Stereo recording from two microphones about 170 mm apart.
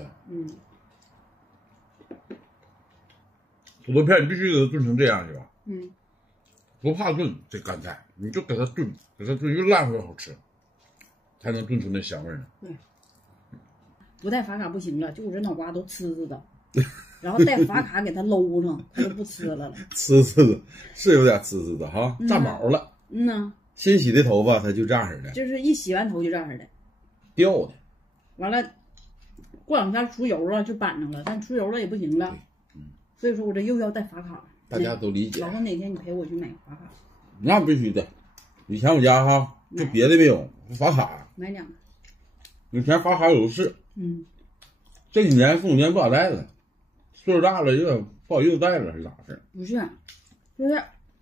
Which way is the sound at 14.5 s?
25° left (ahead or behind).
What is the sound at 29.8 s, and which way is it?
Speech, 20° left (ahead or behind).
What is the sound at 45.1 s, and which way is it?
Speech, 15° right (ahead or behind).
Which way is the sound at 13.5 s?
10° right (ahead or behind).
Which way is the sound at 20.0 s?
15° right (ahead or behind).